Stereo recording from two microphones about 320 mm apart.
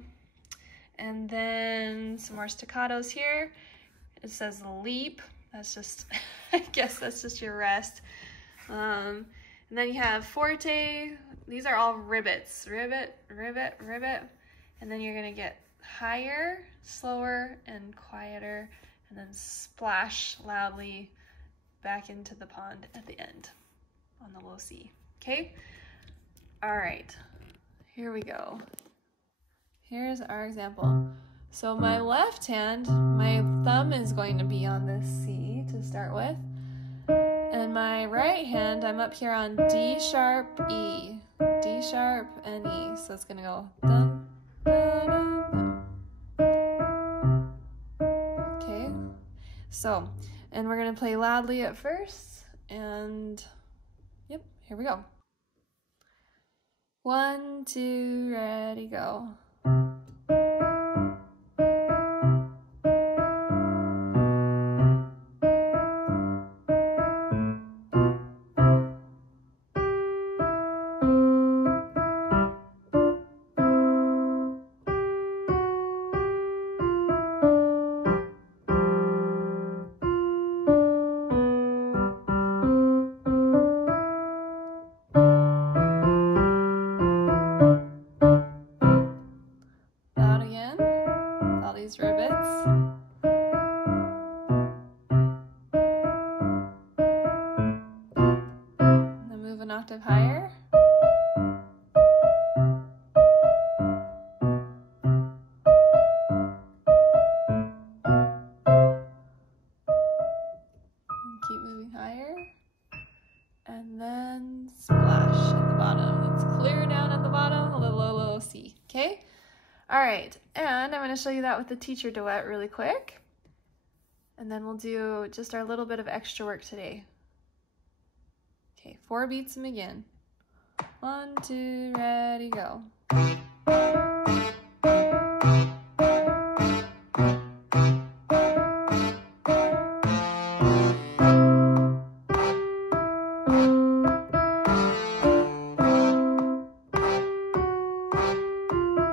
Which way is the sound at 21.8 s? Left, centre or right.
Centre.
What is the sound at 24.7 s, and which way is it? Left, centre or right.
Speech, centre.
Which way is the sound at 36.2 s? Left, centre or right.
Centre.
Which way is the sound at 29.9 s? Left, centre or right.
Centre.